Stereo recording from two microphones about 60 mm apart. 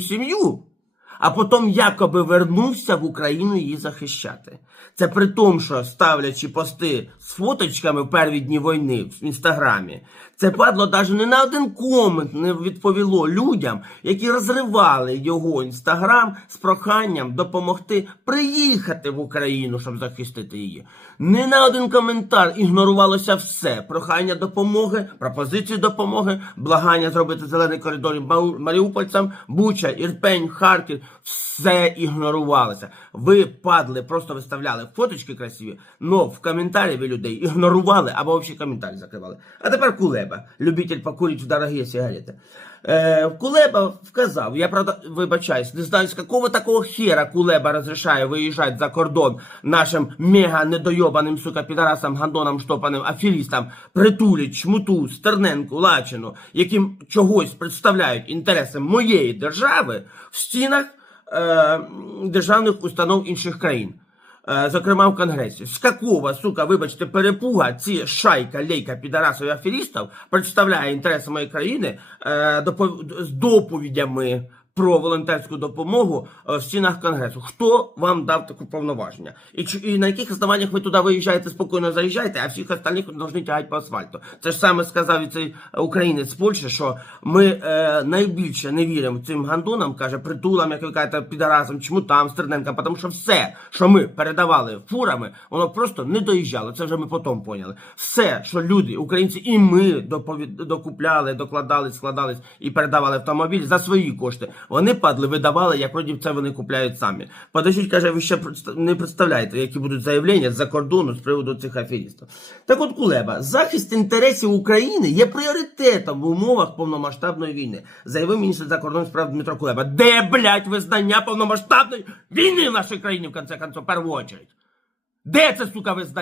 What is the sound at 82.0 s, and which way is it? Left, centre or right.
Speech, left.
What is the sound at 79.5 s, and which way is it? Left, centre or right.
Speech, left.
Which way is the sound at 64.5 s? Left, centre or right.
Left.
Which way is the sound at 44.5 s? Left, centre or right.
Left.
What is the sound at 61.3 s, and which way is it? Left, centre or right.
Speech, left.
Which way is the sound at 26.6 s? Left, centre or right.
Left.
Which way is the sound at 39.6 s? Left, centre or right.
Left.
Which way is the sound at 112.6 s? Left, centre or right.
Left.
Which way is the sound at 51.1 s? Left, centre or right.
Left.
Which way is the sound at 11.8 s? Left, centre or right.
Left.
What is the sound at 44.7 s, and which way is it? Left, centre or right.
Speech, left.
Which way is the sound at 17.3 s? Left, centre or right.
Left.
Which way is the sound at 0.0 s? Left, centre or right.
Left.